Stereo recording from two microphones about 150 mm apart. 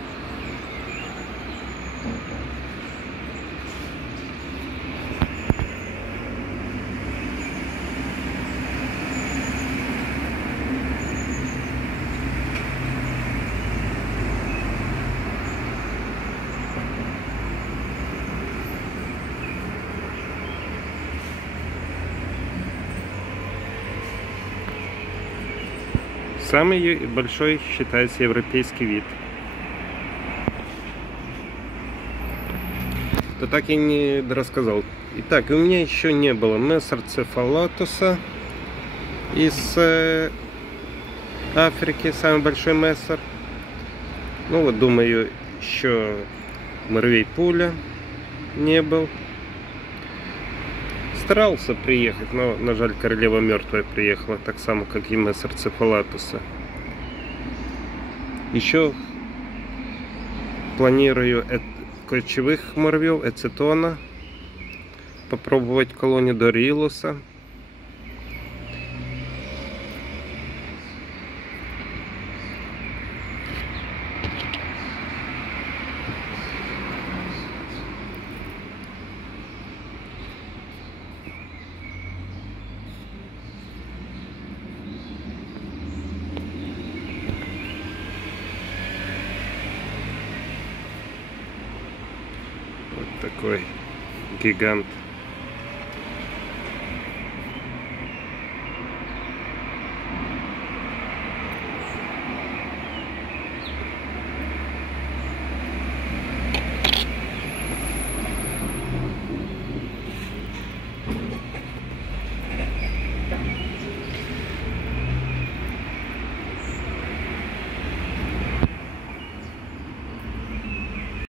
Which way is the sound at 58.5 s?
5° right (ahead or behind).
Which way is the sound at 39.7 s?
20° left (ahead or behind).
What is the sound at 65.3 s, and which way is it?
Speech, 10° left (ahead or behind).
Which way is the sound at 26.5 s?
20° left (ahead or behind).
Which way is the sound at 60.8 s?
15° left (ahead or behind).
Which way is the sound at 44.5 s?
20° left (ahead or behind).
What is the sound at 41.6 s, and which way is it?
Speech, 20° left (ahead or behind).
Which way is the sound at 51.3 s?
Centre (ahead or behind).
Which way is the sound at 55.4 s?
15° left (ahead or behind).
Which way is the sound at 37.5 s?
45° left (ahead or behind).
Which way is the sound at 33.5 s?
10° left (ahead or behind).